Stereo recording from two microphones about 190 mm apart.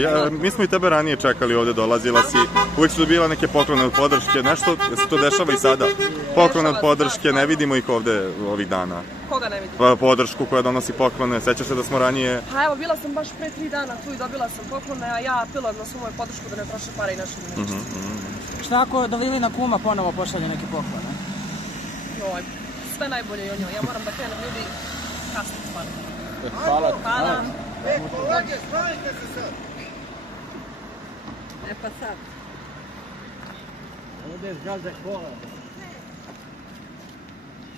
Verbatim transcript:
Ja, mi smo i tebe ranije čekali ovde, dolazila si, uvijek su dobila neke poklone od podrške, nešto se to dešava i sada? Poklone od podrške, ne vidimo ih ovde ovih dana. Koga ne vidimo? Podršku koja donosi poklone, sećaš se da smo ranije... Pa evo, bila sam baš pre tri dana tu i dobila sam poklone, a ja apelujem na svu moju podršku da ne troše pare i naše ministre. Šta ako Dovilina kuma ponovo pošalje neke poklone? Joj, sve najbolje i o njoj, ja moram da krenem ljudi kasno stvarno. Hvala. Hvala. E, kolege, stavite se sad. E pa sad. Ovdje je zgazda kola.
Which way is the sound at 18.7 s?
25° left (ahead or behind).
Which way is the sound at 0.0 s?
5° left (ahead or behind).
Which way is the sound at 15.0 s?
Centre (ahead or behind).